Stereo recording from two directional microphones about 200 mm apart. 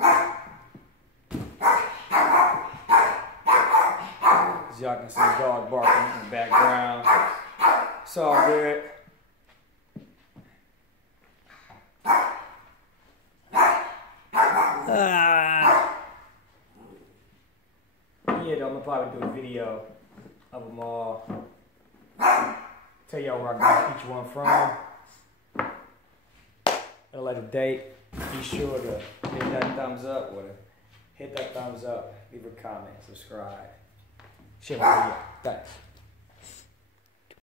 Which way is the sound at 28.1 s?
5° right (ahead or behind).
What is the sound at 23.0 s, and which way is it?
Speech, 10° left (ahead or behind).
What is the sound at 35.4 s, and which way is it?
Speech, 15° left (ahead or behind).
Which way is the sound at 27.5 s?
5° left (ahead or behind).